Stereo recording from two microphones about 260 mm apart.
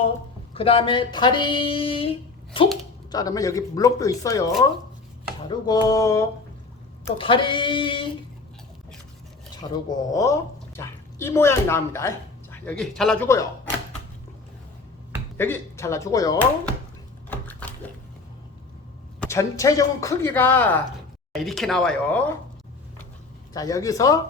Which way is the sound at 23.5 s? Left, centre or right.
Centre.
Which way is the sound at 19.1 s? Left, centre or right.
Centre.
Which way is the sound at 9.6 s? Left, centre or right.
Centre.